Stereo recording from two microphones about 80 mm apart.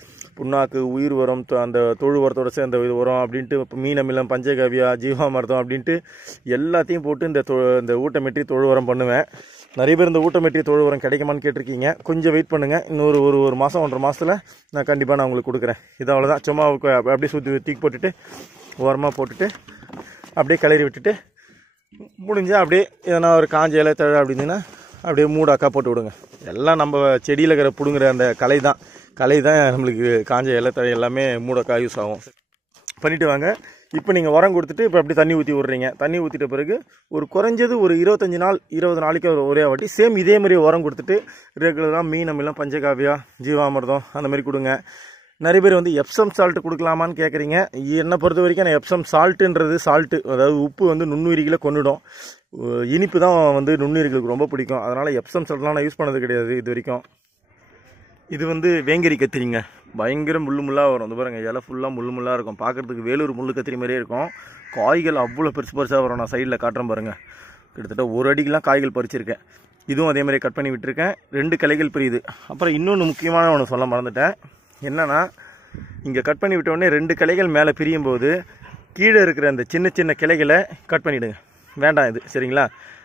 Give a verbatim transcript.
புண்ணாக்கு, உயிர் உரம், அந்த தொழு உரத்தோடு சேர்ந்த இது உரம் அப்படின்ட்டு மீனமிலம், பஞ்சகவ்யா, ஜீவாமிர்தம் அப்படின்ட்டு எல்லாத்தையும் போட்டு இந்த தொ இந்த ஊட்டமெட்டி தொழு உரம் பண்ணுவேன். நிறைய பேர் இந்த ஊட்டமெட்டி தொழு உரம் கிடைக்குமான்னு கேட்டிருக்கீங்க. கொஞ்சம் வெயிட் பண்ணுங்கள், இன்னொரு ஒரு ஒரு மாதம் ஒன்றரை மாதத்தில் நான் கண்டிப்பாக நான் உங்களுக்கு கொடுக்குறேன். இது அவ்வளோதான். சும்மா அப்படியே சுற்றி தூக்கி போட்டுட்டு ஓரமாக போட்டுட்டு அப்படியே கிளறி விட்டுட்டு முடிஞ்சால் அப்படியே எதனா ஒரு காஞ்ச இலை தழை அப்படின்னா அப்படியே மூடாக்கா போட்டு விடுங்க. எல்லாம் நம்ம செடியில் இருக்கிற பிடுங்குற அந்த களை தான் களை தான் நம்மளுக்கு காஞ்ச இலை தழை எல்லாமே மூடாக்கா யூஸ் ஆகும். பண்ணிவிட்டு வாங்க. இப்போ நீங்கள் உரம் கொடுத்துட்டு இப்போ அப்படி தண்ணி ஊற்றி விட்றீங்க. தண்ணி ஊற்றிட்ட பிறகு ஒரு குறைஞ்சது ஒரு இருபத்தஞ்சி நாள் இருபது நாளைக்கு ஒரு ஒரே வாட்டி சேம் இதே மாதிரி உரம் கொடுத்துட்டு ரெகுலராக மீனமிலம், பஞ்சகாவியா, ஜீவாமிர்தம் அந்த மாதிரி கொடுங்க. நிறைய பேர் வந்து எப்சம் சால்ட்டு கொடுக்கலாமான்னு கேட்குறீங்க. என்னை பொறுத்த வரைக்கும் நான் எப்சம் சால்ட்டுன்றது சால்ட்டு, அதாவது உப்பு வந்து நுண்ணுயிரிகளை கொண்டுடும். இனிப்பு தான் வந்து நுண்ணுயிர்களுக்கு ரொம்ப பிடிக்கும். அதனால் எப்சம் சால்ட்லாம் நான் யூஸ் பண்ணது கிடையாது இது வரைக்கும். இது வந்து வேங்கரி கத்திரிங்க. பயங்கர முள்ளு முள்ளாக வரும். அந்த பாருங்க, இலை ஃபுல்லாக முள்ளு முள்ளாக இருக்கும். பார்க்குறதுக்கு வேலூர் முள்ளு கத்திரி மாதிரியே இருக்கும். காய்கள் அவ்வளோ பெருசு பெருசாக வரும். நான் சைடில் காட்டுறேன் பாருங்கள். கிட்டத்தட்ட ஒரு அடிக்கெலாம் காய்கள் பறிச்சிருக்கேன். இதுவும் அதே மாதிரி கட் பண்ணி விட்டுருக்கேன். ரெண்டு கிளைகள் பிரியுது. அப்புறம் இன்னொன்று முக்கியமான ஒன்று சொல்ல மறந்துட்டேன். என்னன்னா, இங்கே கட் பண்ணி விட்டோடனே ரெண்டு கிளைகள் மேலே பிரியும் போது கீழே இருக்கிற அந்த சின்ன சின்ன கிளைகளை கட் பண்ணிவிடுங்க. வேண்டாம் இது, சரிங்களா?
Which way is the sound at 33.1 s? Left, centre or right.
Right.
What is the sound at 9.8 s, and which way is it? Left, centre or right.
A man's voice, right.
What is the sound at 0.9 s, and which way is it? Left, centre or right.
Speech, right.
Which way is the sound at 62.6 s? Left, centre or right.
Centre.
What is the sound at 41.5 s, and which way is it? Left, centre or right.
Speech, right.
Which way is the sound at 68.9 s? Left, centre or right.
Right.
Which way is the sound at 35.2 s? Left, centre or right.
Right.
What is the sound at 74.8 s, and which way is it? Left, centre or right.
Speech, right.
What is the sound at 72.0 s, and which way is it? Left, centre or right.
Speech, right.